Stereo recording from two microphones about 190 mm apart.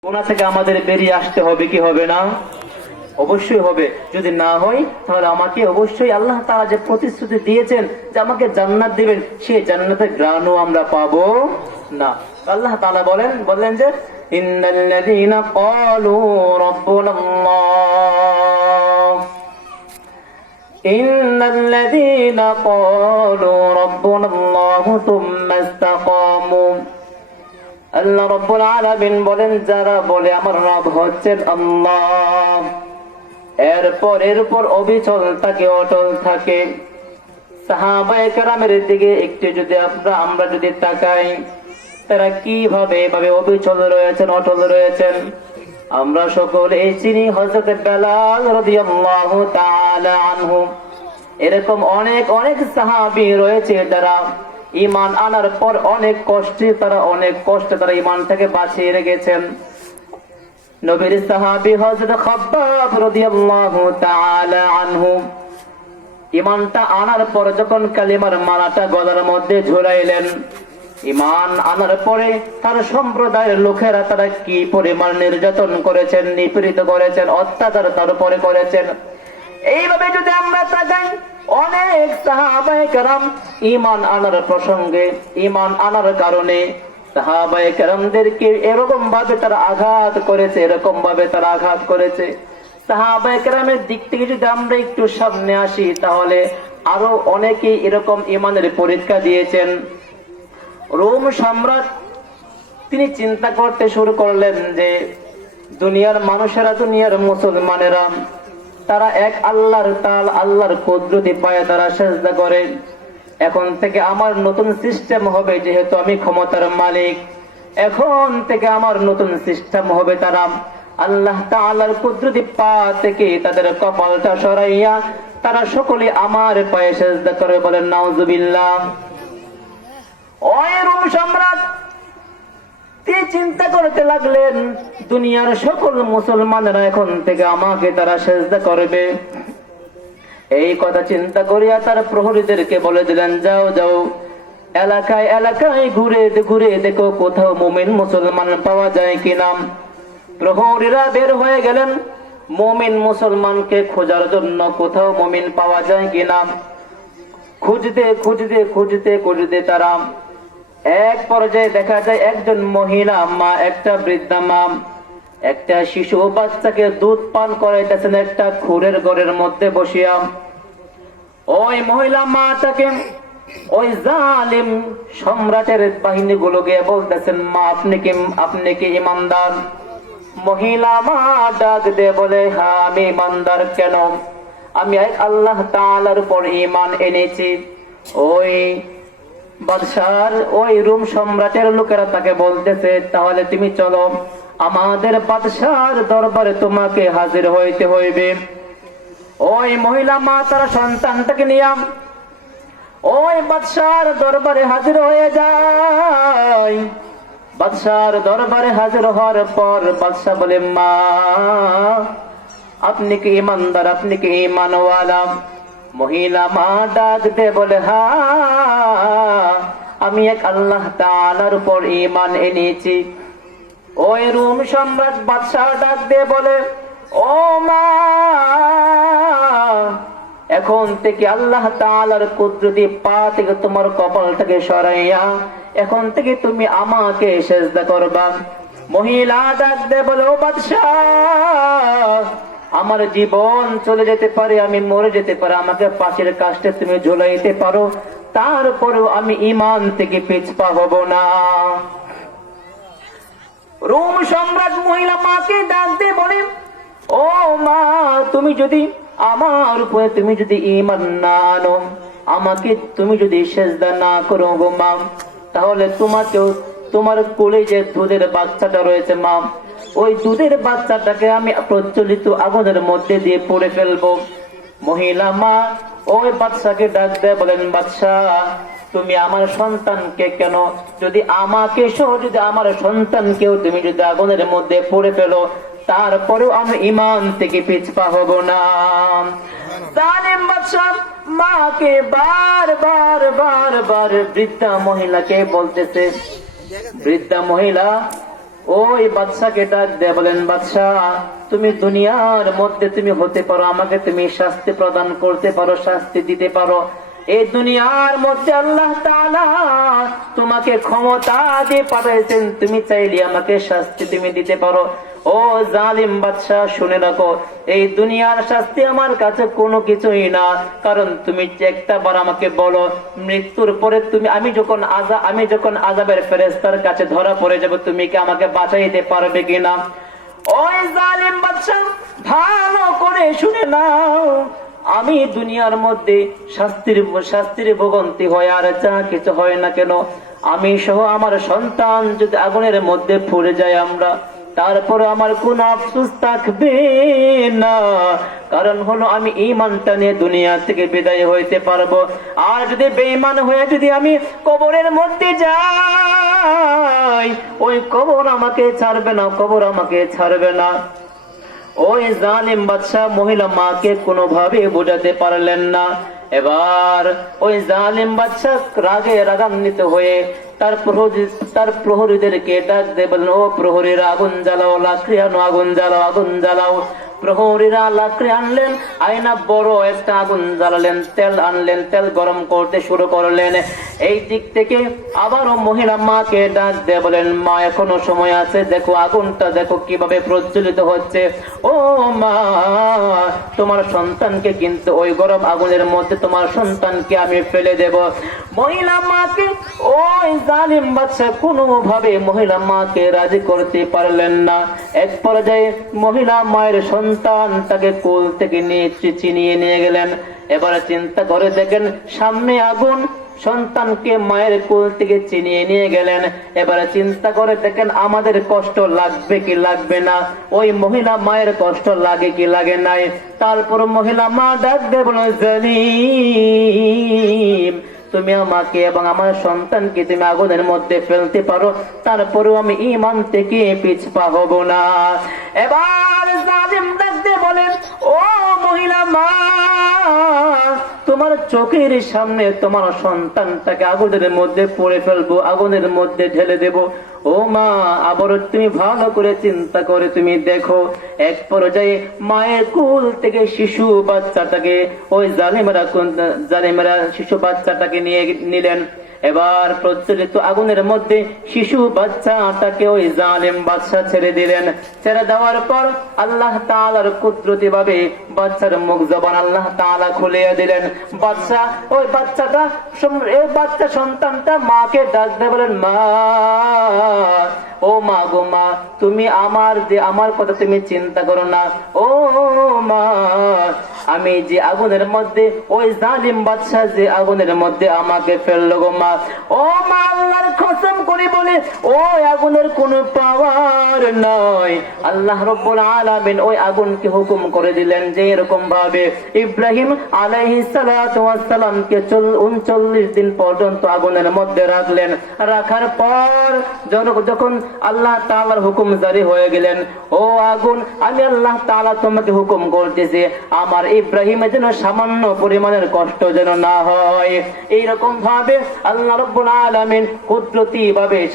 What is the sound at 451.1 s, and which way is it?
A man's voice, 45° right (ahead or behind).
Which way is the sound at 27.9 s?
50° right (ahead or behind).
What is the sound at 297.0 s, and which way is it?
Speech, 50° right (ahead or behind).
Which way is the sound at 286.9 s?
50° right (ahead or behind).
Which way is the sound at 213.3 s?
45° right (ahead or behind).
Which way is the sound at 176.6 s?
50° right (ahead or behind).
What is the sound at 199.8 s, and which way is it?
A man's voice, 50° right (ahead or behind).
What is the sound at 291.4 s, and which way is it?
Speech, 50° right (ahead or behind).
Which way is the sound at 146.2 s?
Centre (ahead or behind).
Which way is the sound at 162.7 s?
45° right (ahead or behind).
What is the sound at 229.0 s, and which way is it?
Music, 45° right (ahead or behind).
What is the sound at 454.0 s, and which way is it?
A man's voice, 40° right (ahead or behind).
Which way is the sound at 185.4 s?
40° right (ahead or behind).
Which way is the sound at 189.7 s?
50° right (ahead or behind).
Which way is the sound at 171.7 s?
50° right (ahead or behind).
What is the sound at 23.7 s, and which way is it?
Music, 45° right (ahead or behind).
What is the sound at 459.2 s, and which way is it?
A man's voice, 40° right (ahead or behind).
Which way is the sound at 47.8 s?
45° right (ahead or behind).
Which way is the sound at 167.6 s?
45° right (ahead or behind).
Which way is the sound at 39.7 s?
45° right (ahead or behind).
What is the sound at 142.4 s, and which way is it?
A man's voice, 55° right (ahead or behind).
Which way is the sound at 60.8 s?
45° right (ahead or behind).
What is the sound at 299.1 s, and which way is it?
Speech, 50° right (ahead or behind).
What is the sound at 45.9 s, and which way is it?
A man's voice, 45° right (ahead or behind).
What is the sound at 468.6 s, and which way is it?
A man's voice, 45° right (ahead or behind).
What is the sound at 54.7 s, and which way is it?
Speech, 45° right (ahead or behind).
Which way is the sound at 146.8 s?
50° right (ahead or behind).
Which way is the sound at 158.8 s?
50° right (ahead or behind).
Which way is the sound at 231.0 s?
45° right (ahead or behind).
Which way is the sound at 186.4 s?
45° right (ahead or behind).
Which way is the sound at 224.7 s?
45° right (ahead or behind).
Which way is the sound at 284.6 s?
45° right (ahead or behind).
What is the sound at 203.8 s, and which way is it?
A man's voice, 50° right (ahead or behind).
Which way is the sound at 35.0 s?
45° right (ahead or behind).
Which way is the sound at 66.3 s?
50° right (ahead or behind).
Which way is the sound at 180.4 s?
45° right (ahead or behind).